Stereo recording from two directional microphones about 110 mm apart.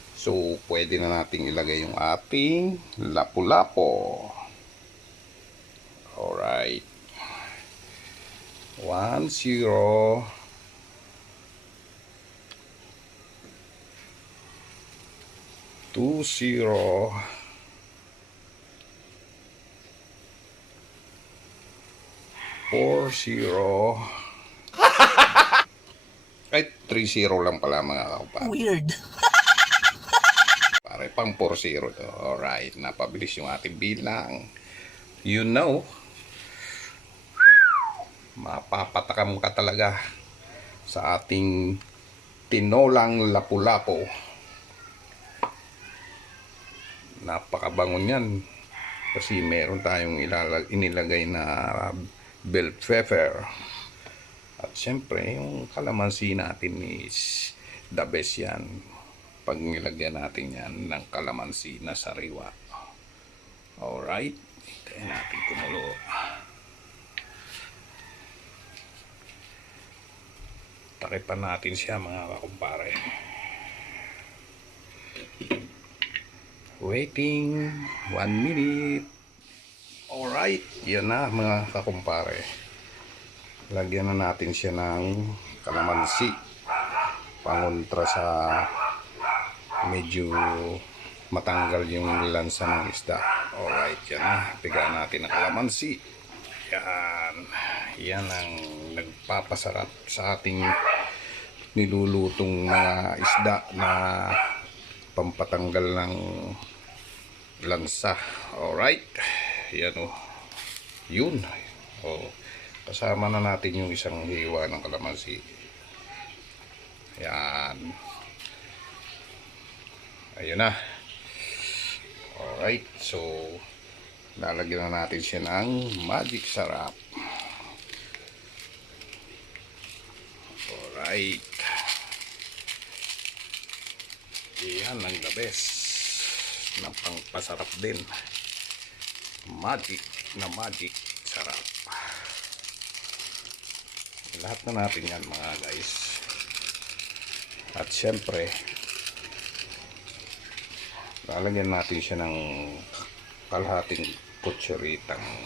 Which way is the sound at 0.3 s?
30° left (ahead or behind).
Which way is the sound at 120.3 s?
10° left (ahead or behind).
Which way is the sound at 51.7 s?
10° left (ahead or behind).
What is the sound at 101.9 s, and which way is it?
Speech, 35° left (ahead or behind).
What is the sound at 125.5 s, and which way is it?
Speech, 25° left (ahead or behind).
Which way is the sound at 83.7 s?
25° left (ahead or behind).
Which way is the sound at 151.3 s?
45° left (ahead or behind).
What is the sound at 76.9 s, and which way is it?
Speech, 10° left (ahead or behind).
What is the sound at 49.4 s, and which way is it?
Speech, 35° left (ahead or behind).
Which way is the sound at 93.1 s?
35° left (ahead or behind).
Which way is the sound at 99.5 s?
35° left (ahead or behind).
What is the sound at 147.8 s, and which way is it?
Speech, 25° left (ahead or behind).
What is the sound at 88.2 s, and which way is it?
Speech, 20° left (ahead or behind).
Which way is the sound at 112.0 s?
15° left (ahead or behind).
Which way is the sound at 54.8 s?
35° left (ahead or behind).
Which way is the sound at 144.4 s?
25° left (ahead or behind).